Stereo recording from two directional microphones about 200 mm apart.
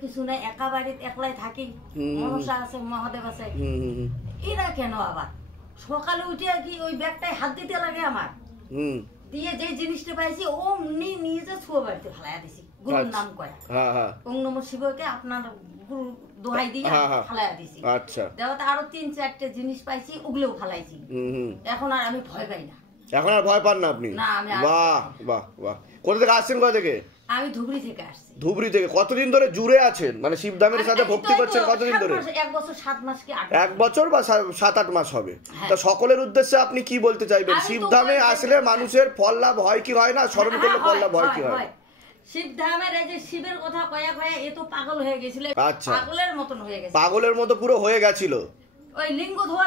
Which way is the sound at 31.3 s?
45° right (ahead or behind).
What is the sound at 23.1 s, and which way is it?
A man's voice, 40° right (ahead or behind).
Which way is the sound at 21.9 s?
10° right (ahead or behind).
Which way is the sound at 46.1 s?
5° right (ahead or behind).